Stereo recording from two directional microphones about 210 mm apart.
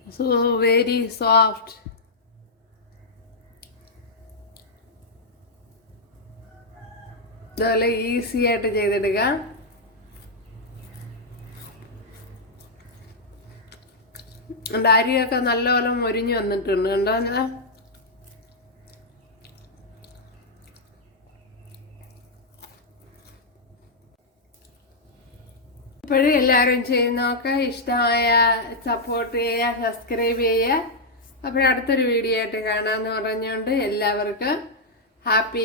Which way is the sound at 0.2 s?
50° left (ahead or behind).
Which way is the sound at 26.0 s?
40° left (ahead or behind).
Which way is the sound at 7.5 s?
50° left (ahead or behind).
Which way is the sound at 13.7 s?
50° left (ahead or behind).